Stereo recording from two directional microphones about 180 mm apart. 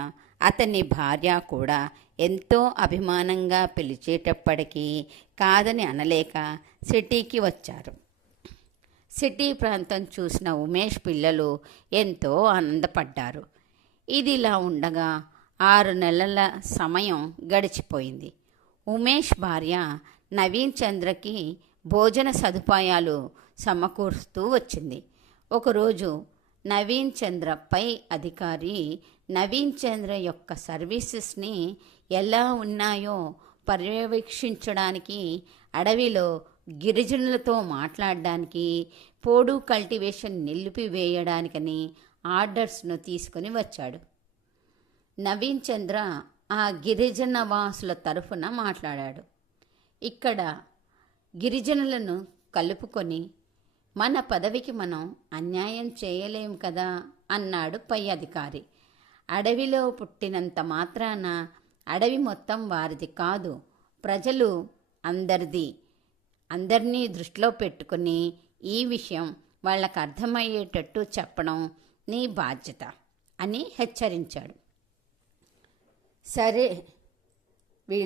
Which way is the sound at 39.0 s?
35° right (ahead or behind).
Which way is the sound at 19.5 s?
40° right (ahead or behind).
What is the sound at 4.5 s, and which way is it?
Speech, 90° right.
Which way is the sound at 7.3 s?
45° right (ahead or behind).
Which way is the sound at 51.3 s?
30° right (ahead or behind).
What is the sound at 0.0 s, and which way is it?
A woman's voice, 40° right (ahead or behind).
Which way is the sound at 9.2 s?
35° right (ahead or behind).